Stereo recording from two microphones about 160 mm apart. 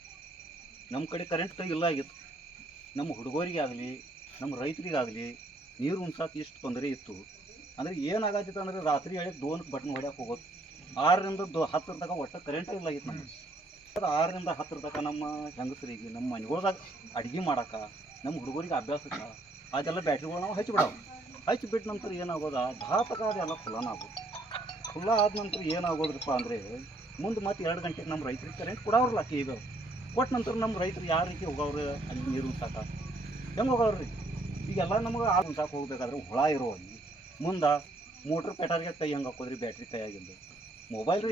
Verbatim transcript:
ನಮ್ಮ ಕಡೆ ಕರೆಂಟ್ ಇಲ್ಲ ಆಗಿತ್ತು. ನಮ್ಮ ಹುಡುಗರಿಗಾಗಲಿ ನಮ್ಮ ರೈತರಿಗಾಗಲಿ ನೀರು ಉಣ್ಸಕ್ಕೆ ಇಷ್ಟು ತೊಂದರೆ ಇತ್ತು. ಅಂದರೆ ಏನಾಗತ್ತಿತ್ತು ಅಂದರೆ ರಾತ್ರಿ ಹೇಳಿ ದೋನಕ್ಕೆ ಬಟನ್ ಹೊಡ್ಯಕ್ಕೆ ಹೋಗೋದು. ಆರರಿಂದ ದೋ ಹತ್ತರ ತನಕ ಒಟ್ಟು ಕರೆಂಟೇ ಇಲ್ಲ ಆಗಿತ್ತು ನಮಗೆ. ಅದು ಆರರಿಂದ ಹತ್ತರ ತನಕ ನಮ್ಮ ಹೆಂಗಸರಿಗೆ ನಮ್ಮ ಮನೆಗಳ್ದಾಗ ಅಡುಗೆ ಮಾಡೋಕೆ ನಮ್ಮ ಹುಡುಗರಿಗೆ ಅಭ್ಯಾಸಕ್ಕೆ ಅದೆಲ್ಲ ಬ್ಯಾಟ್ರಿಗಳು ನಾವು ಹಚ್ಚಿಬಿಡವು. ಹಚ್ಚಿಬಿಟ್ಟ ನಂತರ ಏನಾಗೋದು ಧಾತಕ ಅದೆಲ್ಲ ಫುಲ್ಲನ ಆಗೋದು. ಫುಲ್ಲ ಆದ ನಂತರ ಏನಾಗೋದ್ರಪ್ಪ ಅಂದರೆ ಮುಂದೆ ಮತ್ತೆ ಎರಡು ಗಂಟೆಗೆ ನಮ್ಮ ರೈತರಿಗೆ ಕರೆಂಟ್ ಕೊಡೋರಲ್ಲ ಈಗ ಕೊಟ್ಟ ನಂತರ ನಮ್ಮ ರೈತರು ಯಾವ ರೀತಿ ಹೋಗೋರು ಅಲ್ಲಿ ನೀರು ಉಣ್ಸಾಕ ಹೆಂಗೆ ಹೋಗೋರು. ಈಗೆಲ್ಲ ನಮಗೆ ಆ ಉಣ್ಸಾಕೆ ಹೋಗ್ಬೇಕಾದ್ರೆ ಹುಳ ಇರೋ ಅಲ್ಲಿ ಮುಂದೆ ಮೋಟ್ರ್ ಪೆಟಾರಿಗೆ ಕೈ ಹೆಂಗೆ ಹಾಕೋದ್ರಿ ಬ್ಯಾಟ್ರಿ ಕೈ ಆಗಿದ್ದು ಮೊಬೈಲ್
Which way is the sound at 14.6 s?
15° left (ahead or behind).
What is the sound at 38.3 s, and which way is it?
Speech, 35° left (ahead or behind).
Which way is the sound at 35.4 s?
15° left (ahead or behind).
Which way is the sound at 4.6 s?
30° left (ahead or behind).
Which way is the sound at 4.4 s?
15° left (ahead or behind).